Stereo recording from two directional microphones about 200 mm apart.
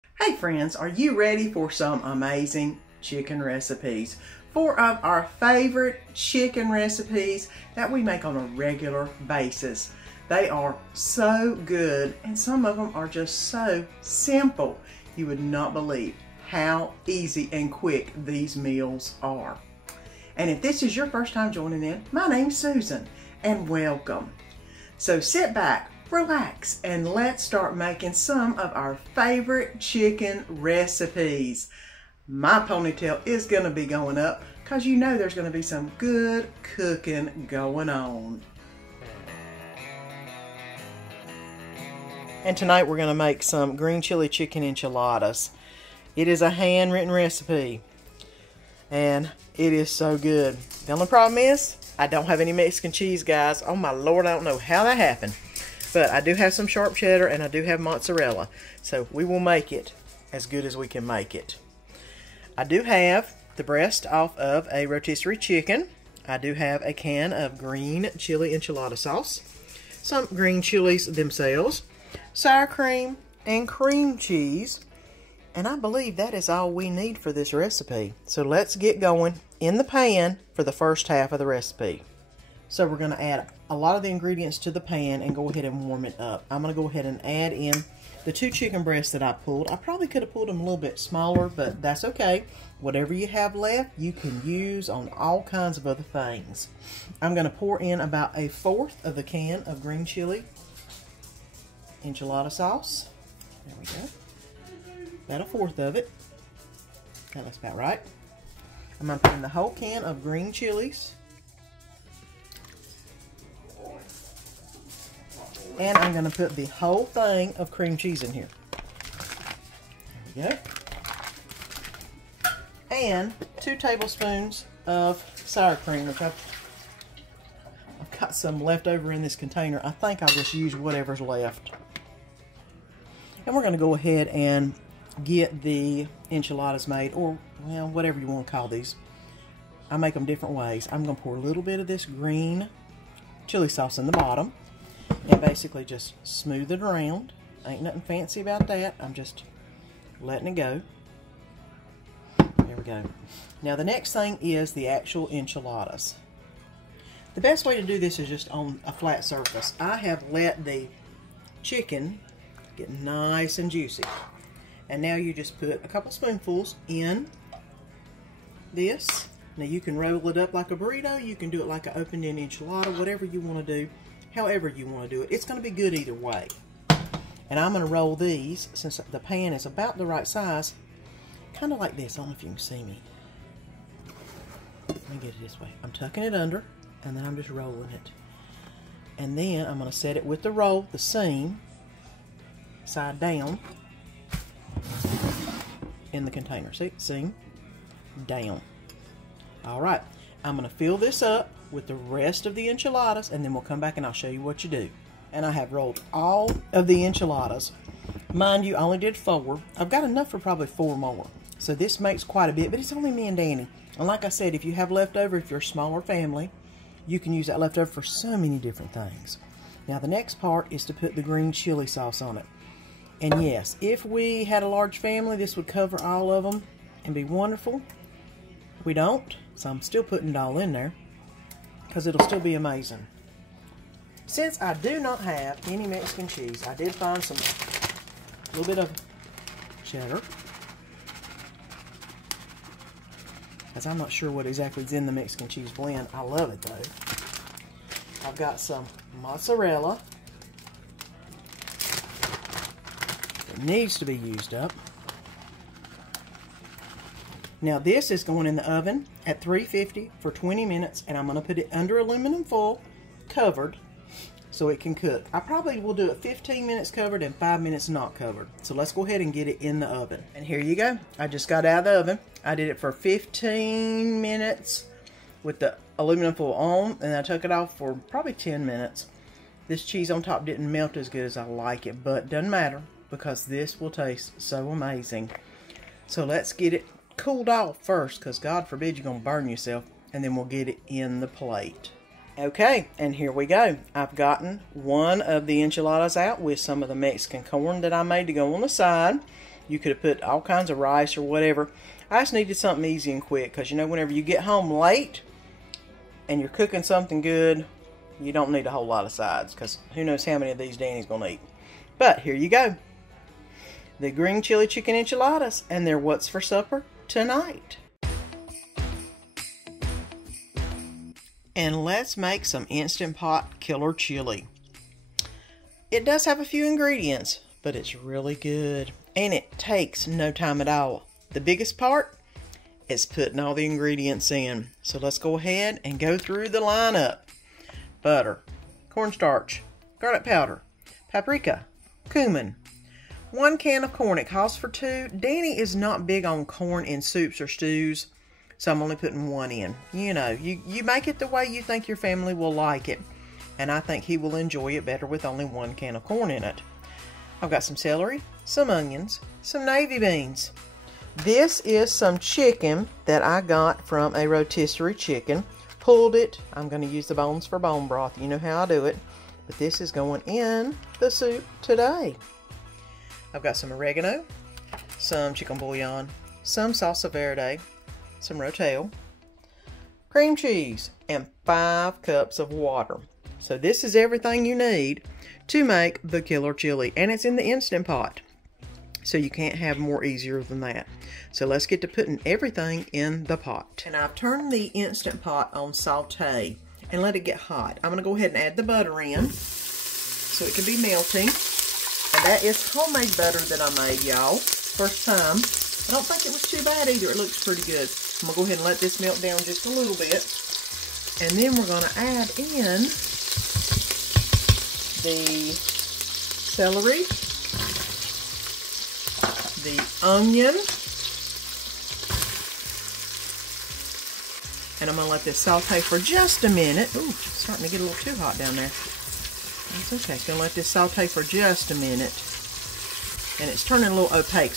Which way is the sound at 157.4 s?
30° left (ahead or behind).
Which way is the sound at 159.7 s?
40° left (ahead or behind).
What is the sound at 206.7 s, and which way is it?
Speech, 25° left (ahead or behind).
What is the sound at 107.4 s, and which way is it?
Speech, 35° right (ahead or behind).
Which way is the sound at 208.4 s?
30° left (ahead or behind).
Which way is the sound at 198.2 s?
30° left (ahead or behind).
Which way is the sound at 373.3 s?
Centre (ahead or behind).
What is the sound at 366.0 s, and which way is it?
A woman's voice, 5° right (ahead or behind).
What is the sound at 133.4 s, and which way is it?
Speech, 25° left (ahead or behind).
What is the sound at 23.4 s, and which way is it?
Speech, 5° right (ahead or behind).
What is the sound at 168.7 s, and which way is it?
Speech, 40° left (ahead or behind).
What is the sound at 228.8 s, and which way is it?
Speech, 30° left (ahead or behind).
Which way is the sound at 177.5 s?
25° left (ahead or behind).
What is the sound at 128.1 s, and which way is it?
Speech, 40° right (ahead or behind).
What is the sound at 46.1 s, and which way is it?
Speech, centre (ahead or behind).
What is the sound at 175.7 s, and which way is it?
Speech, 40° left (ahead or behind).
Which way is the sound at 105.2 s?
35° right (ahead or behind).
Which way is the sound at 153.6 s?
25° left (ahead or behind).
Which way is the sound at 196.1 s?
30° left (ahead or behind).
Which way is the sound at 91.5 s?
25° right (ahead or behind).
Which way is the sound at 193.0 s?
25° left (ahead or behind).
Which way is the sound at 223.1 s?
30° left (ahead or behind).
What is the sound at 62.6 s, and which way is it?
Speech, 5° right (ahead or behind).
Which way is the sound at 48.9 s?
Centre (ahead or behind).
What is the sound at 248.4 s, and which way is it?
Chopping, 25° left (ahead or behind).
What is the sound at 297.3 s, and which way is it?
Speech, 5° right (ahead or behind).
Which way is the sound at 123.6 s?
20° right (ahead or behind).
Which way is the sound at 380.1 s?
Centre (ahead or behind).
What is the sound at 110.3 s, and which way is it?
Speech, 35° right (ahead or behind).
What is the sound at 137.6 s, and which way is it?
Speech, 25° left (ahead or behind).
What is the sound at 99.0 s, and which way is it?
Speech, 40° right (ahead or behind).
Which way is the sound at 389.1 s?
Centre (ahead or behind).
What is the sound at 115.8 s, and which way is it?
Speech, 20° right (ahead or behind).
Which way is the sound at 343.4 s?
5° left (ahead or behind).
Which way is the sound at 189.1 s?
30° left (ahead or behind).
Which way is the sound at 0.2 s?
5° right (ahead or behind).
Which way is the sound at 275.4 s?
5° left (ahead or behind).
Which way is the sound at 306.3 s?
10° right (ahead or behind).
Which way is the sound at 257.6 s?
35° left (ahead or behind).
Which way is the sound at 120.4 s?
40° right (ahead or behind).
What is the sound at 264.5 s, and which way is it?
Speech, 30° left (ahead or behind).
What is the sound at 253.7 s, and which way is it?
Speech, 30° left (ahead or behind).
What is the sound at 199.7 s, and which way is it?
Speech, 30° left (ahead or behind).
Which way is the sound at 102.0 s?
40° right (ahead or behind).